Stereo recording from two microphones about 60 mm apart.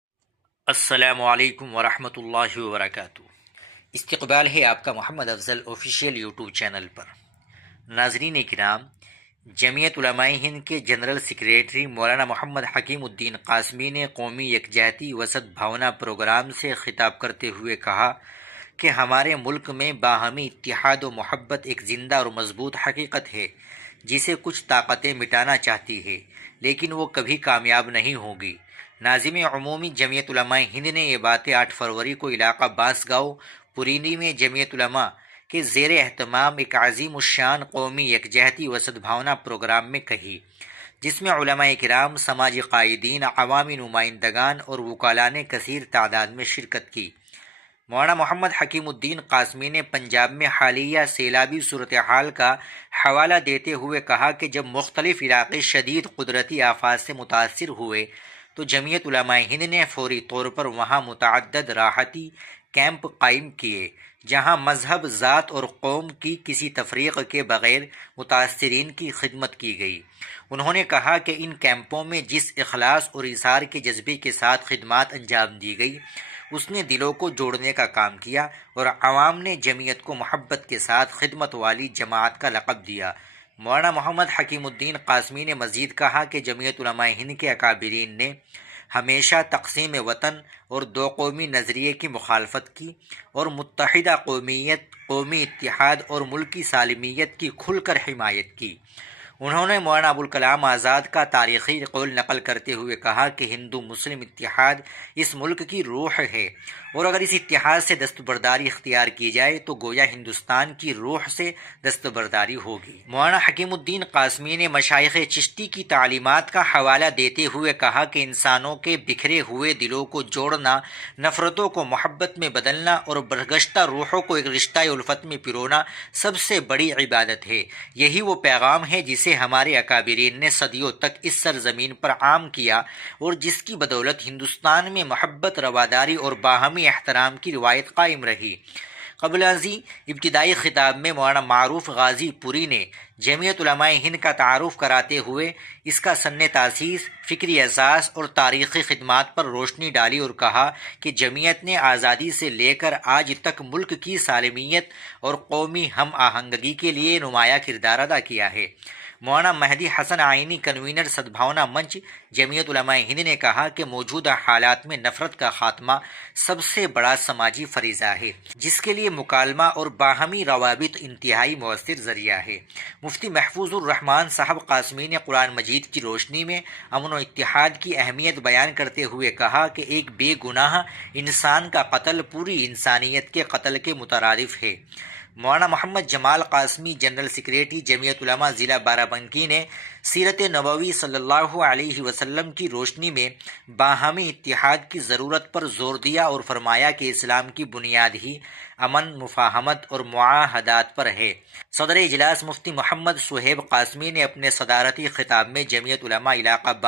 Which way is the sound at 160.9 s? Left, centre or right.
Right.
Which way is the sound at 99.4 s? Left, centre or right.
Right.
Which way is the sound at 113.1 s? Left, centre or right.
Centre.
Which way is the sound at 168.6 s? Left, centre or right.
Right.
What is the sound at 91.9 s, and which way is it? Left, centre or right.
Speech, right.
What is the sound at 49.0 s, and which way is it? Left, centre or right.
Speech, right.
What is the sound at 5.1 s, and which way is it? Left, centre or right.
Speech, left.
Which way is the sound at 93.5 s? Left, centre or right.
Right.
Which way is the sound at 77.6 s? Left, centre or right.
Right.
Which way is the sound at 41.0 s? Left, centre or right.
Right.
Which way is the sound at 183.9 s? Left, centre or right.
Right.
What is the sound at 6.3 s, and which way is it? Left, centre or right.
Speech, centre.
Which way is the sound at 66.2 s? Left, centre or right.
Right.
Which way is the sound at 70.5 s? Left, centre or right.
Centre.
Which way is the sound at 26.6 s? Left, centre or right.
Right.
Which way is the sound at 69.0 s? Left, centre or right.
Right.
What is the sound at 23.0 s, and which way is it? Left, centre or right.
Speech, right.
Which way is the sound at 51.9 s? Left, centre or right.
Right.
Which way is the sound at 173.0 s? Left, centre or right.
Right.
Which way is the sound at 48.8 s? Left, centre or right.
Right.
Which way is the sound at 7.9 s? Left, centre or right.
Right.